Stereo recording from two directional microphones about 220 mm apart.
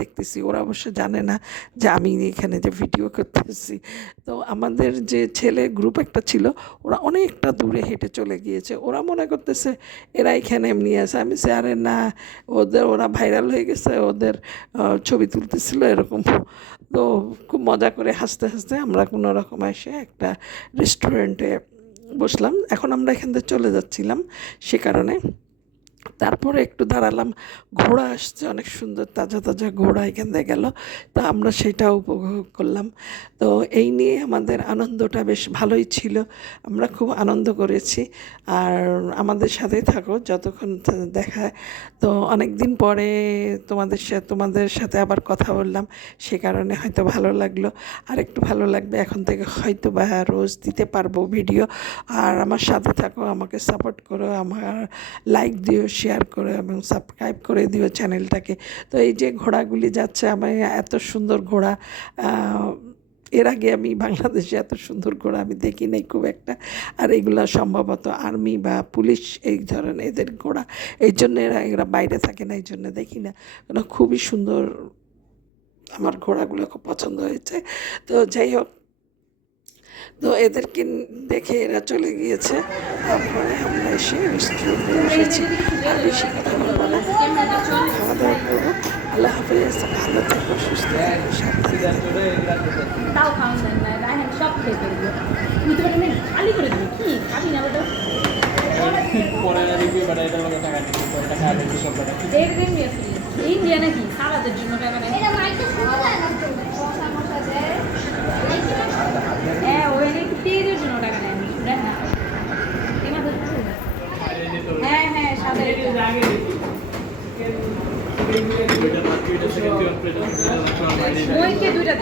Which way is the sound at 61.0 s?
35° right (ahead or behind).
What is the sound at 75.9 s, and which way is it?
Speech, 35° right (ahead or behind).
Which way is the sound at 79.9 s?
35° right (ahead or behind).